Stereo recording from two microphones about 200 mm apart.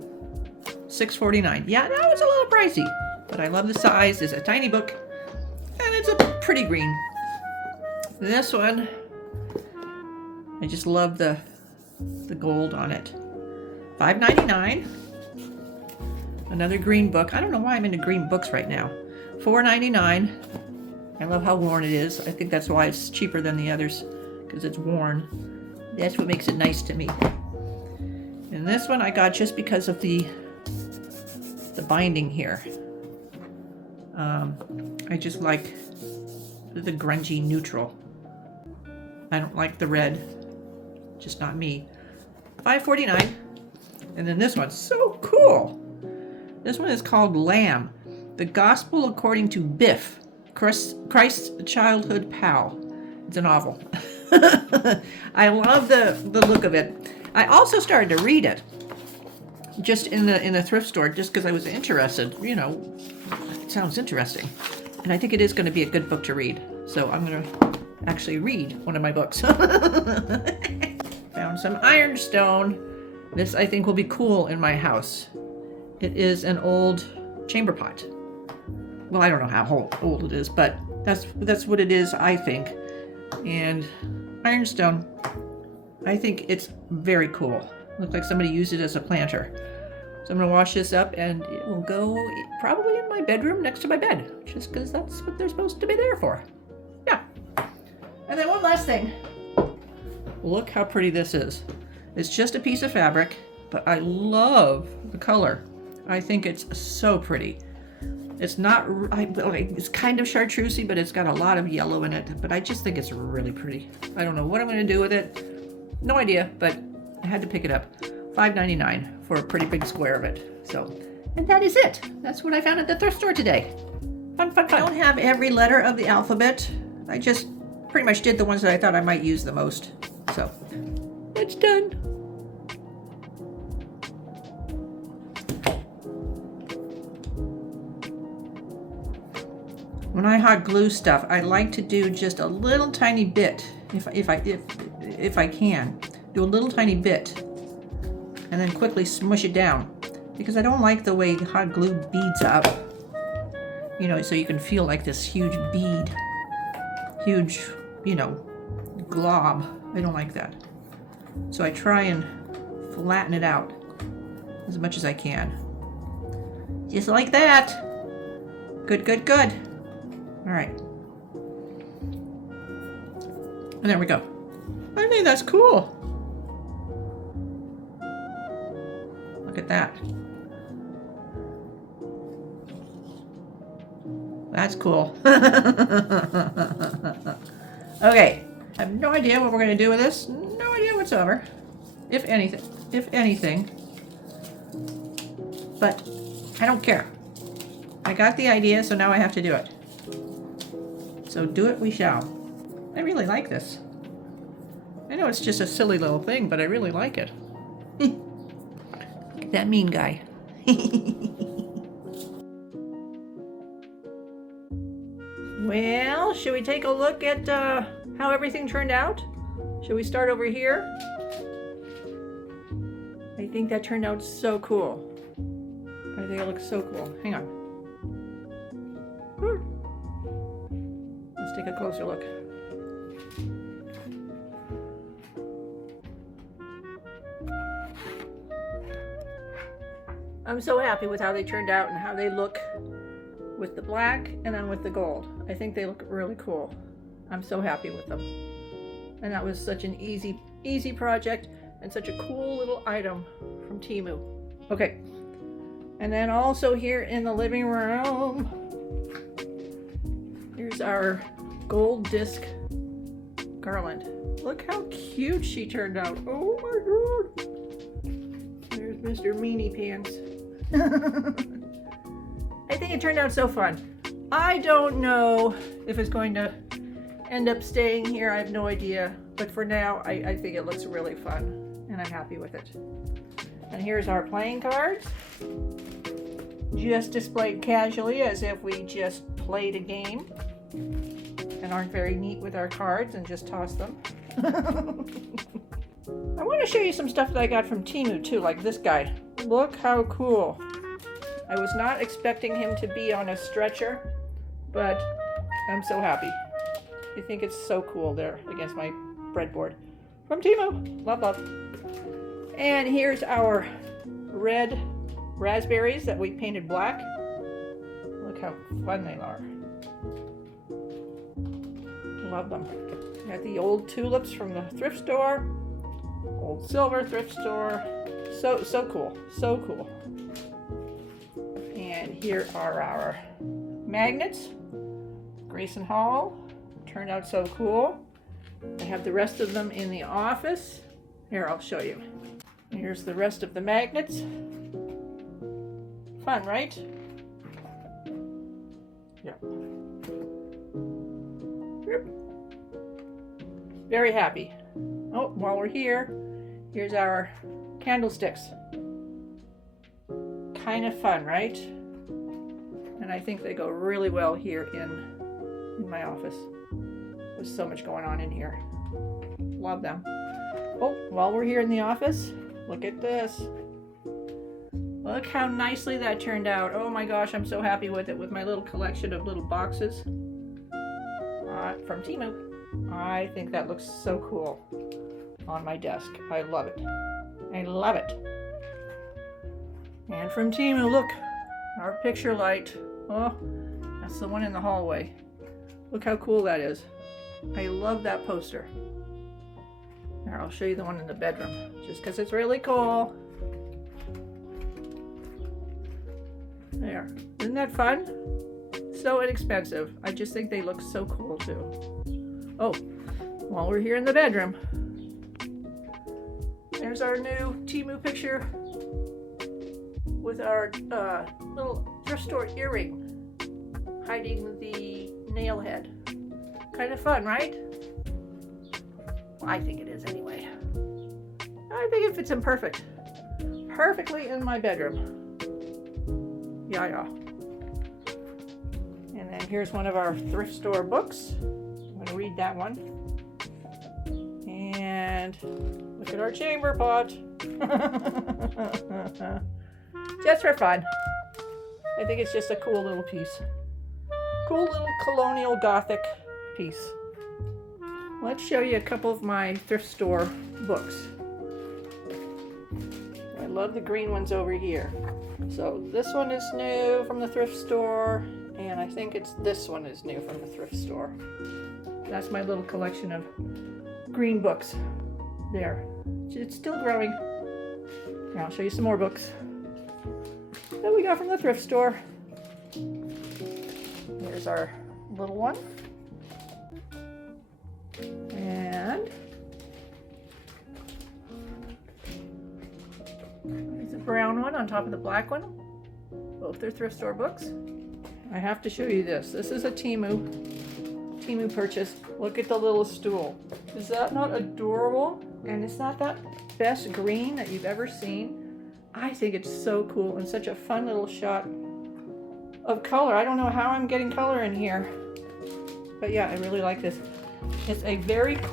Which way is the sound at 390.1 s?
Centre (ahead or behind).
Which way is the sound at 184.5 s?
55° right (ahead or behind).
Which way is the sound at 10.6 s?
50° right (ahead or behind).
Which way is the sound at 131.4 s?
45° right (ahead or behind).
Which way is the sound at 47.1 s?
50° right (ahead or behind).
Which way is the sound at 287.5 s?
10° right (ahead or behind).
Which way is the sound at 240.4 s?
5° right (ahead or behind).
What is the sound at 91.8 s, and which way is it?
Speech, 45° right (ahead or behind).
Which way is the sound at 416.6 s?
Centre (ahead or behind).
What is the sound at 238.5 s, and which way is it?
Music, centre (ahead or behind).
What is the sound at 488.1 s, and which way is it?
Music, centre (ahead or behind).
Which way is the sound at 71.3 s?
60° right (ahead or behind).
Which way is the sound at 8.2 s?
55° right (ahead or behind).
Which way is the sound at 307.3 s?
Centre (ahead or behind).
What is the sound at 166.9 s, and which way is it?
Speech, 55° right (ahead or behind).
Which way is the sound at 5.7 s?
55° right (ahead or behind).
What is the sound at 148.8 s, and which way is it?
Speech, 55° right (ahead or behind).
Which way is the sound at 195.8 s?
60° right (ahead or behind).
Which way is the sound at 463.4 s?
5° right (ahead or behind).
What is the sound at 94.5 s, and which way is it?
Speech, 50° right (ahead or behind).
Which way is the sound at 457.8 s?
Centre (ahead or behind).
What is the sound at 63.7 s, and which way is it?
Speech, 50° right (ahead or behind).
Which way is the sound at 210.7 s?
50° right (ahead or behind).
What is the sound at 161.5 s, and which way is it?
Speech, 55° right (ahead or behind).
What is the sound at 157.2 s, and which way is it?
Speech, 55° right (ahead or behind).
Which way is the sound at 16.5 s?
50° right (ahead or behind).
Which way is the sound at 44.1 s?
55° right (ahead or behind).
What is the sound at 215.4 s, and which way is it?
Speech, centre (ahead or behind).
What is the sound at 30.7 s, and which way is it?
Music, 15° right (ahead or behind).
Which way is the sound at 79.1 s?
50° right (ahead or behind).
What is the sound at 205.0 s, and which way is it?
Speech, 60° right (ahead or behind).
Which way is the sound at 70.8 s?
55° right (ahead or behind).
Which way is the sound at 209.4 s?
45° right (ahead or behind).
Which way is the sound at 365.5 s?
Centre (ahead or behind).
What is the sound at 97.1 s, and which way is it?
Music, 50° right (ahead or behind).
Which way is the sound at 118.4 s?
55° right (ahead or behind).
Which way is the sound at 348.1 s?
Centre (ahead or behind).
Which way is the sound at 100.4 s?
45° right (ahead or behind).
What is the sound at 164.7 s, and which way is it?
Speech, 55° right (ahead or behind).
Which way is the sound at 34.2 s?
55° right (ahead or behind).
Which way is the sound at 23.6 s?
45° right (ahead or behind).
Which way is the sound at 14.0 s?
50° right (ahead or behind).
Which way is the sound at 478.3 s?
5° right (ahead or behind).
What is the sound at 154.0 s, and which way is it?
Speech, 55° right (ahead or behind).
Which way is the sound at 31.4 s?
10° right (ahead or behind).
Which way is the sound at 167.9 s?
Centre (ahead or behind).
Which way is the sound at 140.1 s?
55° right (ahead or behind).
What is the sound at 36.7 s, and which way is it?
Speech, 55° right (ahead or behind).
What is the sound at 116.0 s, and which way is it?
Speech, 50° right (ahead or behind).